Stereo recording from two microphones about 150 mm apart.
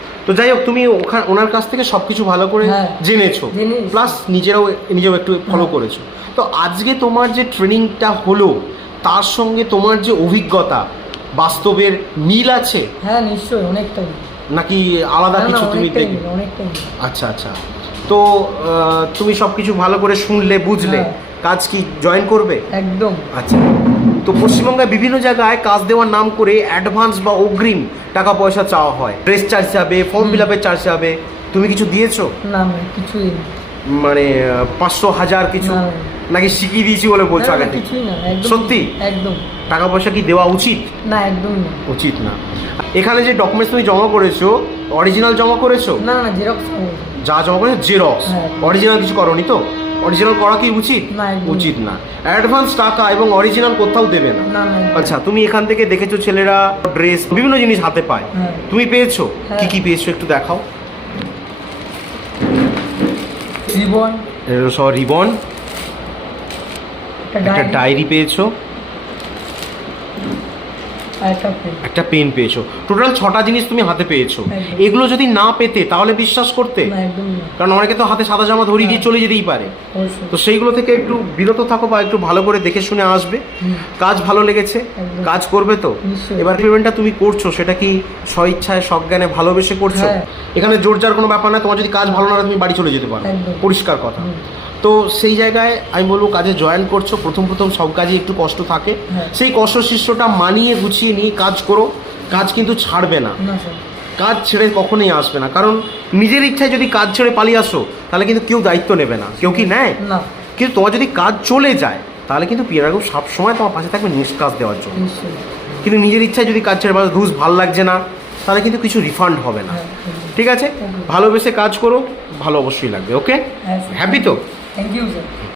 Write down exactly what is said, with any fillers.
তো যাই হোক, তুমি ওখানে ওনার কাছ থেকে সব কিছু ভালো করে জেনেছো, প্লাস নিজেরাও নিজেও একটু ফলো করেছো। তো আজকে তোমার যে ট্রেনিংটা হলো তার সঙ্গে তোমার যে অভিজ্ঞতা বাস্তবের মিল আছে? হ্যাঁ নিশ্চয়ই, অনেকটা। নাকি আলাদা কিছু তুমি দেখবে? আচ্ছা আচ্ছা। তো তুমি সব কিছু ভালো করে শুনলে, বুঝলে, কাজ কি জয়েন করবে? একদম। আচ্ছা। তো পশ্চিমবঙ্গে বিভিন্ন জায়গায় কাজ দেওয়ার নাম করে অ্যাডভান্স বা অগ্রিম টাকা পয়সা চাওয়া হয়, ড্রেস চার্জ হিসাবে, ফর্ম ফিল আপের চার্জ হিসাবে। তুমি কিছু দিয়েছো? না, কিছুই। মানে পাঁচশো হাজার কিছু নাকি শিখিয়ে দিয়েছি বলে বলছো আগে থেকে? সত্যি? একদম। টাকা পয়সা কি দেওয়া উচিত? না, একদম না, উচিত না। এখানে যে ডকুমেন্টস তুমি জমা করেছো, অরিজিনাল জমা করেছো? না না, জেরক্স। যা জমা করেছো জেরক্স, অরিজিনাল কিছু করোনি তো? অরিজিনাল করা কি উচিত? উচিত না। অ্যাডভান্স টাকা এবং অরিজিনাল কোথাও দেবে না। আচ্ছা, তুমি এখান থেকে দেখেছো ছেলেরা ড্রেস, বিভিন্ন জিনিস হাতে পায়, তুমি পেয়েছো? কি কি পেয়েছো একটু দেখাও। রিবন, সব রিবন, একটা ডায়েরি পেয়েছো, একটা পেন পেয়েছো। টোটাল ছটা জিনিস তুমি হাতে পেয়েছো। এগুলো যদি না পেতে তাহলে বিশ্বাস করতে? কারণ অনেকে তো হাতে সাদা জামা ধরিয়ে দিয়ে চলে যেতেই পারে। তো সেইগুলো থেকে একটু বিরত থাকো বা একটু ভালো করে দেখে শুনে আসবে। কাজ ভালো লেগেছে, কাজ করবে তো? এবার পেমেন্টটা তুমি করছো সেটা কি স্বইচ্ছায়, সজ্ঞানে, ভালোবেসে করছো? এখানে জোর জার কোনো ব্যাপার না। তোমার যদি কাজ ভালো না হয় তুমি বাড়ি চলে যেতে পারো, পরিষ্কার কথা। তো সেই জায়গায় আমি বলবো কাজে জয়েন করছো, প্রথম প্রথম সব কাজে একটু কষ্ট থাকে, সেই কষ্ট শিষ্যটা মানিয়ে গুছিয়ে নিয়ে কাজ করো। কাজ কিন্তু ছাড়বে না, কাজ ছেড়ে কখনোই আসবে না। কারণ নিজের ইচ্ছায় যদি কাজ ছেড়ে পালিয়ে আসো তাহলে কিন্তু কেউ দায়িত্ব নেবে না। কেউ কি নেয়? কিন্তু তোমার যদি কাজ চলে যায় তাহলে কিন্তু পিয়ারা গ্রুপ সবসময় তোমার পাশে থাকবে নেক্সট কাজ দেওয়ার জন্য। কিন্তু নিজের ইচ্ছায় যদি কাজ ছেড়ে ঘুষ ভালো লাগছে না তাহলে কিন্তু কিছু রিফান্ড হবে না। ঠিক আছে, ভালোবেসে কাজ করো, ভালো অবশ্যই লাগবে। ওকে, হ্যাপি তো? Thank you sir.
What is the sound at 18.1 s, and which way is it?
Speech, 25° right (ahead or behind).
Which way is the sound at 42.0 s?
25° right (ahead or behind).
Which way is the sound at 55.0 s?
10° left (ahead or behind).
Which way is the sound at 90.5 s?
25° right (ahead or behind).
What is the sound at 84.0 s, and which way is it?
A man's voice, 5° left (ahead or behind).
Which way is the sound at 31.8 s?
20° left (ahead or behind).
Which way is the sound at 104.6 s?
20° right (ahead or behind).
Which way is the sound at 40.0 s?
10° right (ahead or behind).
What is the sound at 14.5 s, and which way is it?
Speech, 25° right (ahead or behind).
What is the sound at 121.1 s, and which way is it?
Speech, 5° right (ahead or behind).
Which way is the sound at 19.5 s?
5° right (ahead or behind).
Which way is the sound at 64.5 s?
15° right (ahead or behind).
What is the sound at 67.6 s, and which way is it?
Speech, 10° right (ahead or behind).